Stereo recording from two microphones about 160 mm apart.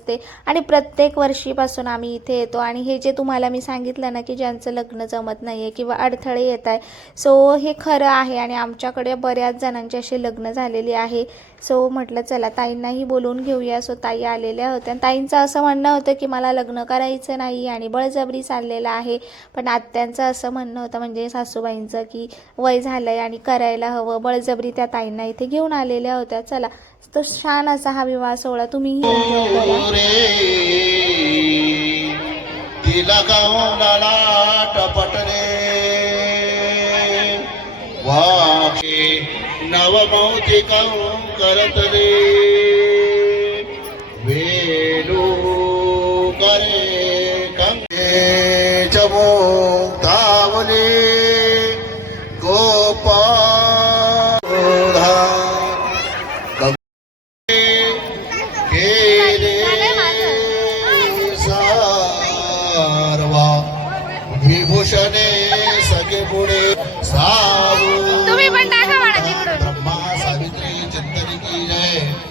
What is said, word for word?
आणि प्रत्येक वर्षीपासून आम्ही इथे येतो. आणि हे जे तुम्हाला मी सांगितलं ना की ज्यांचं लग्न जमत नाही आहे किंवा अडथळे येत आहे, सो हे खरं आहे. आणि आमच्याकडे बऱ्याच जणांचे असे लग्न झालेले आहे. सो म्हटलं चला ताईंनाही बोलवून घेऊया. सो ताई आलेल्या होत्या. ताईंचं असं म्हणणं होतं की मला लग्न करायचं नाही आणि बळजबरी चाललेलं आहे. पण आत्यांचं असं म्हणणं होतं, म्हणजे सासूबाईंचं, की वय झालं आहे आणि करायला हवं. बळजबरी त्या ताईंना इथे घेऊन आलेल्या होत्या. चला तो छान असा हा विवाह सोहळा तुम्ही एन्जॉय करा. तिला गाऊन लाला टपटले वाके नवमौती गाऊन करतले वेणू करे कंगे चमोक धावले गोपाल विभूषणे सगे पुढे सावू ब्रह्मा सावित्री चिंतन की जय.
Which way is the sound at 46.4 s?
35° right (ahead or behind).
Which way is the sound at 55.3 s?
20° left (ahead or behind).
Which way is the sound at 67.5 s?
40° left (ahead or behind).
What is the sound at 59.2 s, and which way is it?
Music, centre (ahead or behind).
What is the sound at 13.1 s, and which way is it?
A woman's voice, 5° right (ahead or behind).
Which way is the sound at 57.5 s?
90° left.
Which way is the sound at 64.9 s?
90° left.